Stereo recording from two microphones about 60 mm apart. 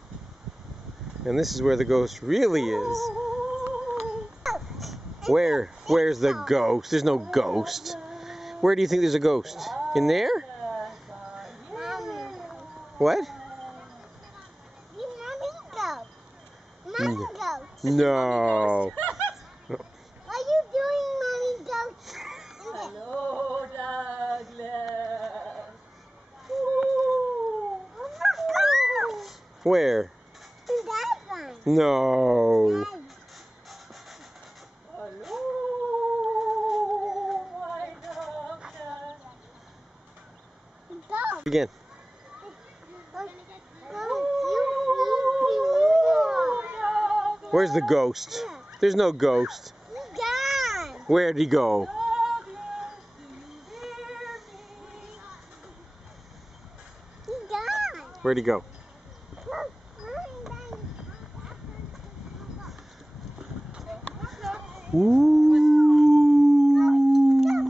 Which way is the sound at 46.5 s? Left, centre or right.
Right.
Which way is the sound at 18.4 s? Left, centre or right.
Centre.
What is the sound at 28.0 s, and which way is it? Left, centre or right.
Dog, centre.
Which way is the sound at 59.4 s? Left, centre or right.
Centre.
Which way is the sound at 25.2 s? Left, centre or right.
Centre.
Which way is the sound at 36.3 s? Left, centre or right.
Centre.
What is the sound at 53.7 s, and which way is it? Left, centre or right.
Female singing, centre.